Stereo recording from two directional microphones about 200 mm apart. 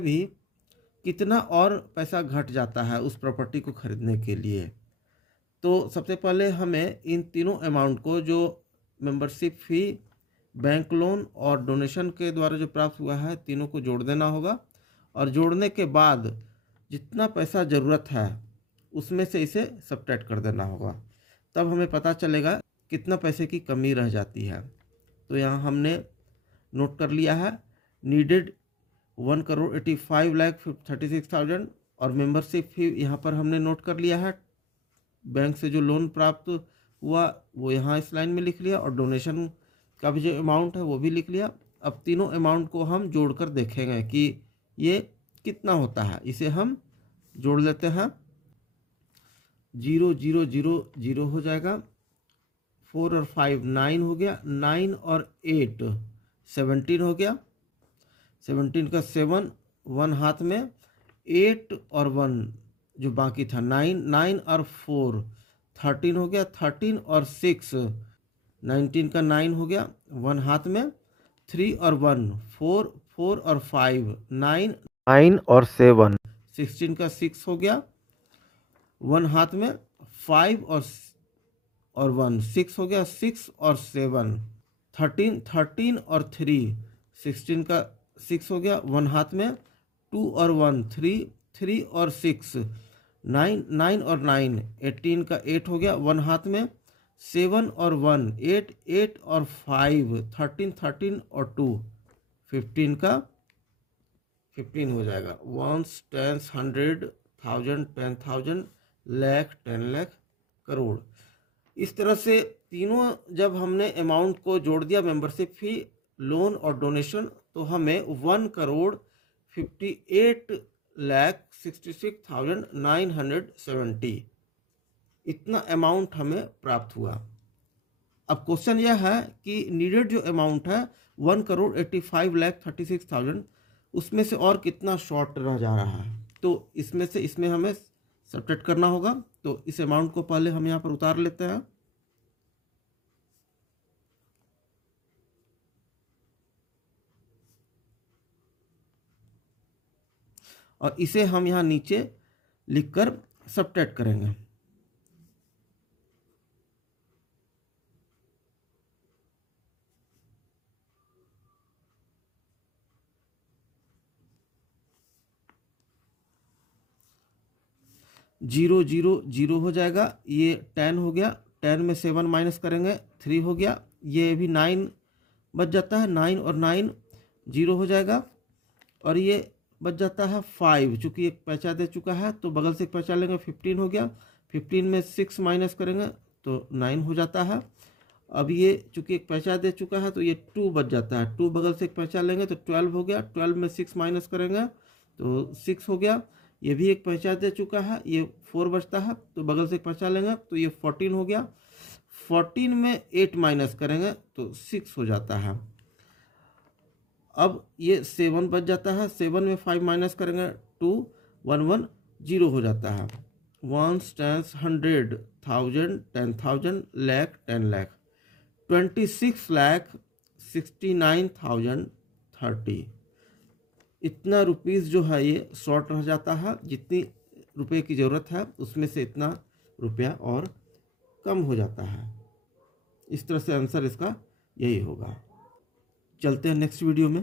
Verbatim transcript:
भी कितना और पैसा घट जाता है उस प्रॉपर्टी को खरीदने के लिए। तो सबसे पहले हमें इन तीनों अमाउंट को, जो मेंबरशिप फ़ी, बैंक लोन और डोनेशन के द्वारा जो प्राप्त हुआ है, तीनों को जोड़ देना होगा। और जोड़ने के बाद जितना पैसा ज़रूरत है उसमें से इसे सब्ट्रैक्ट कर देना होगा, तब हमें पता चलेगा कितना पैसे की कमी रह जाती है। तो यहाँ हमने नोट कर लिया है, needed one crore eighty five lakh thirty six thousand और मेंबरशिप फी यहाँ पर हमने नोट कर लिया है। बैंक से जो लोन प्राप्त हुआ वो यहाँ इस लाइन में लिख लिया और डोनेशन का भी जो अमाउंट है वो भी लिख लिया। अब तीनों अमाउंट को हम जोड़कर देखेंगे कि ये कितना होता है। इसे हम जोड़ लेते हैं, जीरो जीरो जीरो जीरो हो जाएगा, फोर और फाइव नाइन हो गया, नाइन और एट सेवनटीन हो गया, सेवनटीन का सेवन वन हाथ में, एट और वन जो बाकी था नाइन, नाइन और फोर थर्टीन हो गया, थर्टीन और सिक्स नाइनटीन का नाइन हो गया वन हाथ में, थ्री और वन फोर, फोर और फाइव नाइन, नाइन और सेवन सिक्सटीन का सिक्स हो गया वन हाथ में, फाइव और और वन सिक्स हो गया, सिक्स और सेवन थर्टीन, थर्टीन और थ्री सिक्सटीन का सिक्स हो गया वन हाथ में, टू और वन थ्री, थ्री और सिक्स नाइन, नाइन और नाइन एटीन का एट हो गया वन हाथ में, सेवन और वन एट, एट और फाइव थर्टीन, थर्टीन और टू फिफ्टीन का फिफ्टीन हो जाएगा। Once, tense, hundred, thousand, ten thousand, lakh, ten lakh, crore. इस तरह से तीनों जब हमने अमाउंट को जोड़ दिया, मेंबरशिप फी, लोन और डोनेशन, तो हमें one crore fifty eight lakh sixty six thousand nine hundred seventy इतना अमाउंट हमें प्राप्त हुआ। अब क्वेश्चन यह है कि नीडेड जो अमाउंट है one crore eighty five lakh thirty six thousand उसमें से और कितना शॉर्ट रह जा रहा है, तो इसमें से इसमें हमें सब्ट्रैक्ट करना होगा। तो इस अमाउंट को पहले हम यहाँ पर उतार लेते हैं, और इसे हम यहाँ नीचे लिखकर सब्ट्रैक्ट करेंगे। जीरो जीरो जीरो हो जाएगा, ये टेन हो गया, टेन में सेवन माइनस करेंगे थ्री हो गया, ये भी नाइन बच जाता है, नाइन और नाइन जीरो हो जाएगा, और ये बच जाता है फाइव, चूँकि एक पैसा दे चुका है तो बगल से एक पैसा लेंगे, फिफ्टीन हो गया, फिफ्टीन में सिक्स माइनस करेंगे तो नाइन हो जाता है। अब ये चूँकि एक पैसा दे चुका है तो ये टू बच जाता है, टू बगल से एक पैसा लेंगे तो ट्वेल्व हो गया, ट्वेल्व में सिक्स माइनस करेंगे तो सिक्स हो गया, ये भी एक पैसा दे चुका है, ये फोर बचता है तो बगल से एक पैसा लेंगे तो ये फोर्टीन हो गया, फोर्टीन में एट माइनस करेंगे तो सिक्स हो जाता है। अब ये सेवन बच जाता है, सेवन में फाइव माइनस करेंगे टू, वन वन जीरो हो जाता है। Once, tense, hundred, thousand, ten thousand, lakh, ten lakh, twenty six lakh sixty nine thousand thirty इतना रुपीज़ जो है ये शॉर्ट रह जाता है। जितनी रुपए की ज़रूरत है उसमें से इतना रुपया और कम हो जाता है। इस तरह से आंसर इसका यही होगा। चलते हैं नेक्स्ट वीडियो में।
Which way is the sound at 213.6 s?
45° left (ahead or behind).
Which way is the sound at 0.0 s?
40° left (ahead or behind).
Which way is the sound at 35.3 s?
45° left (ahead or behind).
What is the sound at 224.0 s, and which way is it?
Speech, 45° left (ahead or behind).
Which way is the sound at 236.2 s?
40° left (ahead or behind).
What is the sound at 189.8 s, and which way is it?
Speech, 45° left (ahead or behind).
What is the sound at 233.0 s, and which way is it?
Speech, 40° left (ahead or behind).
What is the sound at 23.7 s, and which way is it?
A man's voice, 45° left (ahead or behind).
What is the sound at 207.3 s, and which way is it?
Speech, 45° left (ahead or behind).